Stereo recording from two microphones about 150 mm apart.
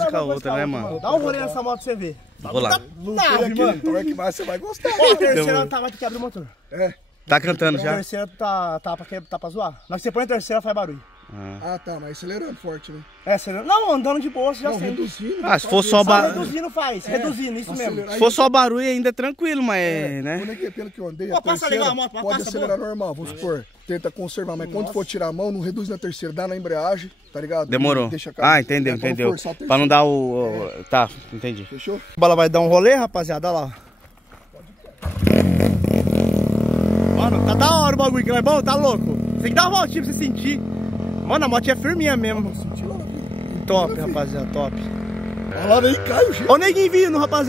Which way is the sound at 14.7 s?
90° right.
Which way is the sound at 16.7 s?
40° left (ahead or behind).